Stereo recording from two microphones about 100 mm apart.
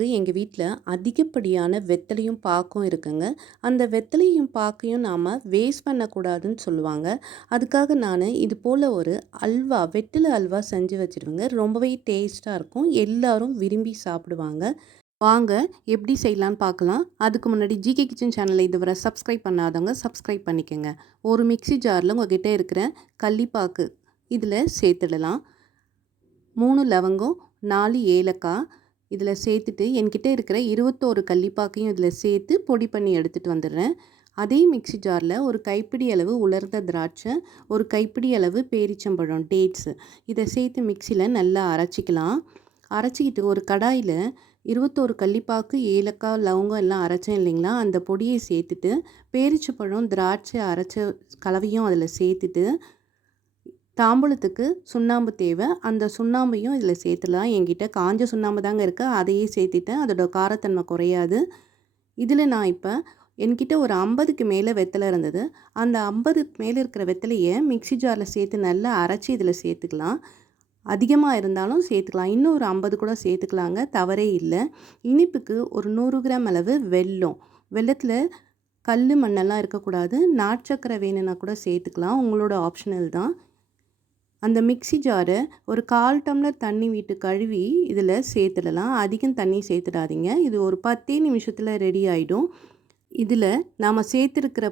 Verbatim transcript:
எங்கள் வீட்டில் அதிகப்படியான வெத்தலையும் பாக்கும் இருக்குங்க. அந்த வெத்தலையும் பாக்கையும் நாம் வேஸ்ட் பண்ணக்கூடாதுன்னு சொல்லுவாங்க. அதுக்காக நான் இது போல் ஒரு அல்வா வெத்தலை அல்வா செஞ்சு வச்சுருவேங்க. ரொம்பவே டேஸ்ட்டாக இருக்கும், எல்லோரும் விரும்பி சாப்பிடுவாங்க. வாங்க எப்படி செய்யலான்னு பார்க்கலாம். அதுக்கு முன்னாடி ஜிகே கிச்சன் சேனலை இதுவரை சப்ஸ்கிரைப் பண்ணாதவங்க சப்ஸ்கிரைப் பண்ணிக்கோங்க. ஒரு மிக்சி ஜாரில் உங்கள்கிட்ட இருக்கிற கள்ளிப்பாக்கு இதில் சேர்த்துடலாம். மூணு லவங்கம், நாலு ஏலக்காய் இதில் சேர்த்துட்டு என்கிட்ட இருக்கிற இருபத்தோரு கள்ளிப்பாக்கையும் இதில் சேர்த்து பொடி பண்ணி எடுத்துகிட்டு வந்துடுறேன். அதே மிக்சி ஜாரில் ஒரு கைப்பிடி அளவு உலர்ந்த திராட்சை, ஒரு கைப்பிடி அளவு பேரிச்சம்பழம் டேட்ஸு இதை சேர்த்து மிக்சியில் நல்லா அரைச்சிக்கலாம். அரைச்சிக்கிட்டு ஒரு கடாயில் இருபத்தோரு கள்ளிப்பாக்கு, ஏலக்காய், லவங்கம் எல்லாம் அரைச்சேன் இல்லைங்களா, அந்த பொடியை சேர்த்துட்டு பேரிச்சம்பழம் திராட்சை அரைச்ச கலவையும் அதில் சேர்த்துட்டு தாம்பூலத்துக்கு சுண்ணாம்பு தேவை, அந்த சுண்ணாம்பையும் இதில் சேர்த்துலாம். என்கிட்ட காஞ்ச சுண்ணாம்பு தாங்க இருக்குது, அதையே சேர்த்துட்டேன். அதோட காரத்தன்மை குறையாது. இதில் நான் இப்போ என்கிட்ட ஒரு ஐம்பதுக்கு மேலே வெத்தலை இருந்தது. அந்த ஐம்பதுக்கு மேலே இருக்கிற வெத்தலையை மிக்சி ஜாரில் சேர்த்து நல்லா அரைச்சி இதில் சேர்த்துக்கலாம். அதிகமாக இருந்தாலும் சேர்த்துக்கலாம், இன்னும் ஒரு ஐம்பது கூட சேர்த்துக்கலாங்க, தவறே இல்லை. இனிப்புக்கு ஒரு நூறு கிராம் அளவு வெல்லம், வெல்லத்தில் கல் மண்ணெல்லாம் இருக்கக்கூடாது. நாட்சக்கரை வேணும்னா கூட சேர்த்துக்கலாம், உங்களோட ஆப்ஷனல் தான். அந்த மிக்சி ஜாரை ஒரு கால் டம்ளர் தண்ணி விட்டு கழுவி இதில் சேர்த்துடலாம். அதிகம் தண்ணி சேர்த்துடாதீங்க, இது ஒரு பத்தே நிமிஷத்தில் ரெடி ஆகிடும். இதில் நாம் சேர்த்துருக்கிற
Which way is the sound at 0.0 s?
55° right (ahead or behind).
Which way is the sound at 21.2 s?
40° right (ahead or behind).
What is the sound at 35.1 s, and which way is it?
Speech, 50° right (ahead or behind).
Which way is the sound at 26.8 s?
40° right (ahead or behind).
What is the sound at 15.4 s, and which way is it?
A woman's voice, 65° right (ahead or behind).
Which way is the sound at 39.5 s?
45° right (ahead or behind).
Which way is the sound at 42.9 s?
35° right (ahead or behind).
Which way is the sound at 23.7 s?
40° right (ahead or behind).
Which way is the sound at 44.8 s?
25° right (ahead or behind).